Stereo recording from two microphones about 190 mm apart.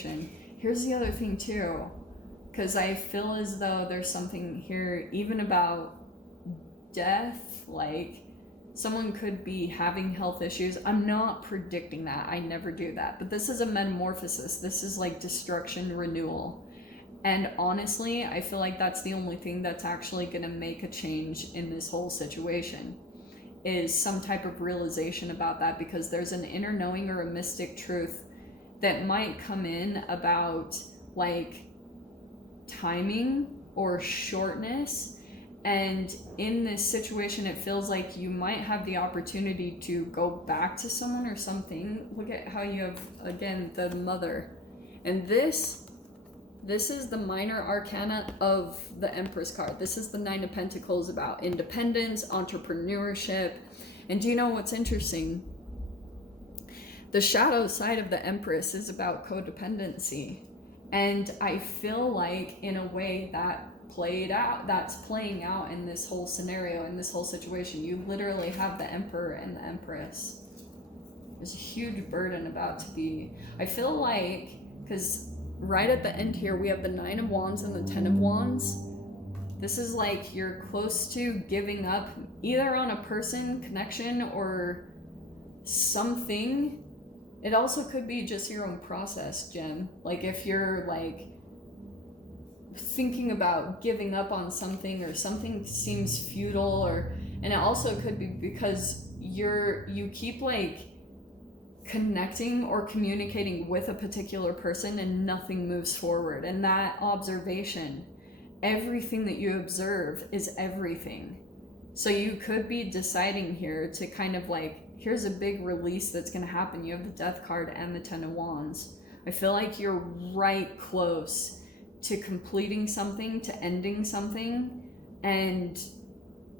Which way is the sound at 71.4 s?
50° left (ahead or behind).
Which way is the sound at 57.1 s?
50° left (ahead or behind).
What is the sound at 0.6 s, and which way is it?
A woman's voice, 45° left (ahead or behind).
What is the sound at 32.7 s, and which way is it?
A woman's voice, 50° left (ahead or behind).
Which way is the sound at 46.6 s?
55° left (ahead or behind).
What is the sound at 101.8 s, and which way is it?
A woman's voice, 50° left (ahead or behind).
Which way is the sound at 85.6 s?
50° left (ahead or behind).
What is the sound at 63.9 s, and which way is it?
Speech, 50° left (ahead or behind).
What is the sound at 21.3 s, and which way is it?
A woman's voice, 50° left (ahead or behind).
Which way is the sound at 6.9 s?
50° left (ahead or behind).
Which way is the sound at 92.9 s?
45° left (ahead or behind).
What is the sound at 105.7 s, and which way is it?
A woman's voice, 55° left (ahead or behind).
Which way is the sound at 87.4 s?
45° left (ahead or behind).